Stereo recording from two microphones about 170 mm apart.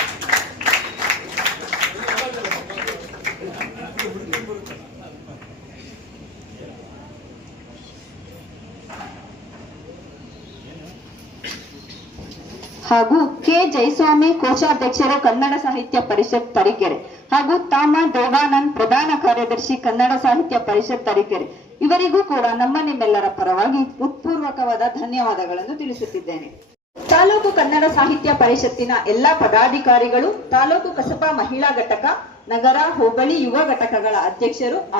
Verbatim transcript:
ಹಾಗೂ ಕೆ ಜಯಸ್ವಾಮಿ ಕೋಶಾಧ್ಯಕ್ಷರು ಕನ್ನಡ ಸಾಹಿತ್ಯ ಪರಿಷತ್ ತರೀಕೆರೆ ಹಾಗೂ ತಾಮ ದೇವಾನಂದ್ ಪ್ರಧಾನ ಕಾರ್ಯದರ್ಶಿ ಕನ್ನಡ ಸಾಹಿತ್ಯ ಪರಿಷತ್ ತರೀಕೆರೆ ಇವರಿಗೂ ಕೂಡ ನಮ್ಮ ನಿಮ್ಮೆಲ್ಲರ ಪರವಾಗಿ ಹೃತ್ಪೂರ್ವಕವಾದ ಧನ್ಯವಾದಗಳನ್ನು ತಿಳಿಸುತ್ತಿದ್ದೇನೆ. ತಾಲೂಕು ಕನ್ನಡ ಸಾಹಿತ್ಯ ಪರಿಷತ್ತಿನ ಎಲ್ಲಾ ಪದಾಧಿಕಾರಿಗಳು, ತಾಲೂಕು ಕಸಬಾ ಮಹಿಳಾ ಘಟಕ, ನಗರ, ಹೋಬಳಿ ಯುವ ಘಟಕಗಳ ಅಧ್ಯಕ್ಷರು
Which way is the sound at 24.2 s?
20° left (ahead or behind).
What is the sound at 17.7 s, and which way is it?
A woman's voice, centre (ahead or behind).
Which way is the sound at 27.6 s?
30° left (ahead or behind).